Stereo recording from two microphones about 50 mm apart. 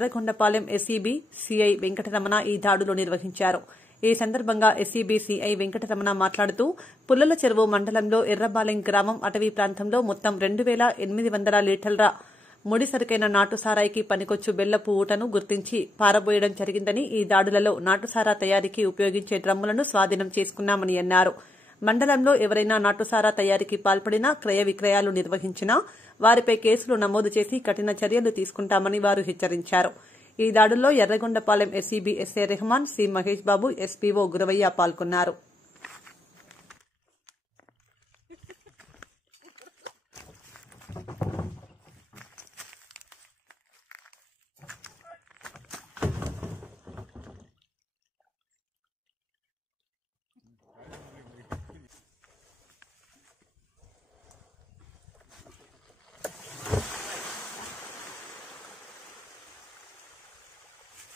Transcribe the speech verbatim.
Kondapalem SEB CI Venkataramana ఈ దాడులు నిర్వహించారు. ఈ సందర్భంగా ఎస్ఈబీ సిఐ వెంకటరమణ మాట్లాడుతూ పుల్లల చెరువు మండలంలో ఎర్రబాలెం గ్రామం అటవీ ప్రాంతంలో మొత్తం రెండు వేల ఎనిమిది వందల లీటర్ల ముడి సరుకైన నాటుసారాయికి పనికొచ్చు బెల్లపు ఊటను గుర్తించి పారబోయడం జరిగిందని, ఈ దాడులలో నాటుసారా తయారీకి ఉపయోగించే డ్రమ్ములను స్వాధీనం చేసుకున్నామని అన్నారు. మండలంలో ఎవరైనా నాటుసారా తయారీకి పాల్పడినా, క్రయ విక్రయాలు నిర్వహించినా వారిపై కేసులు నమోదు చేసి కఠిన చర్యలు తీసుకుంటామని వారు హెచ్చరించారు. ఈ దాడుల్లో Yerragondapalem SEB SA Rahman, C Mahesh Babu, SPO Guravayya పాల్గొన్నారు.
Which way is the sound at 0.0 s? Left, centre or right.
Left.